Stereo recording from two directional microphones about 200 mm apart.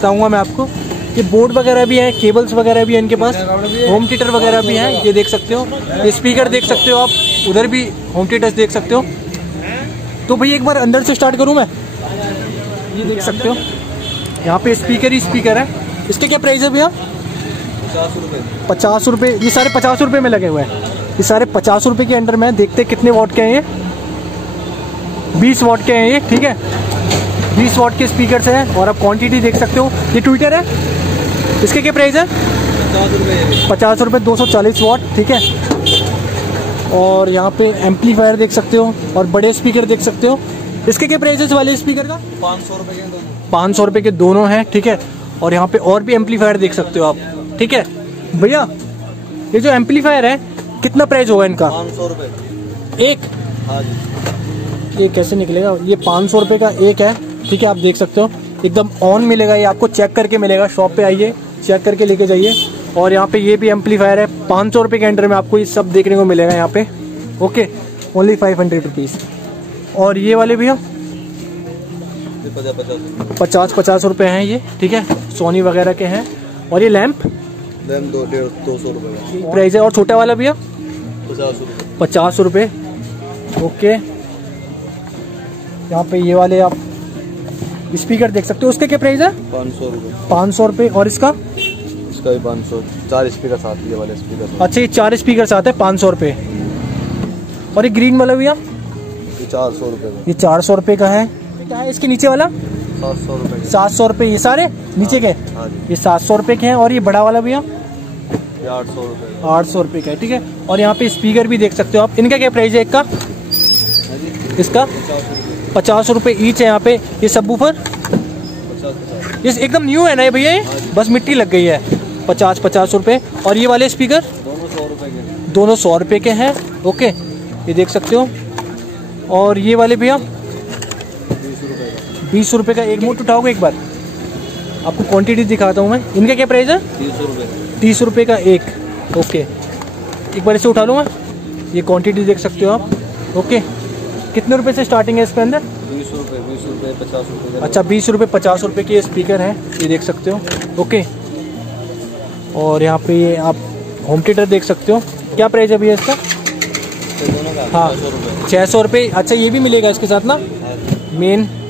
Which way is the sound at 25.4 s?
10° left (ahead or behind).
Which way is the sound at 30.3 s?
15° right (ahead or behind).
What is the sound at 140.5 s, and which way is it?
Speech, 5° left (ahead or behind).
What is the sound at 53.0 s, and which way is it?
Speech, 25° right (ahead or behind).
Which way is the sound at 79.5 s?
5° left (ahead or behind).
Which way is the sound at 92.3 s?
25° right (ahead or behind).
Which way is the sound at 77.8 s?
50° left (ahead or behind).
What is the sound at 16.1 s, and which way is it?
Speech, 25° left (ahead or behind).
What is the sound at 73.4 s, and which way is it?
Speech, 15° left (ahead or behind).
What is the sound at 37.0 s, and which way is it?
Speech, 25° left (ahead or behind).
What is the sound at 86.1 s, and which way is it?
Speech, centre (ahead or behind).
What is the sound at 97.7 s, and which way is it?
A woman's voice, 10° right (ahead or behind).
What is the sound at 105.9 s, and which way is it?
A woman's voice, 5° right (ahead or behind).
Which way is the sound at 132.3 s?
Centre (ahead or behind).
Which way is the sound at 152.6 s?
5° left (ahead or behind).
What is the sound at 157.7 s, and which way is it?
Speech, 5° left (ahead or behind).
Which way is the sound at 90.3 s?
15° right (ahead or behind).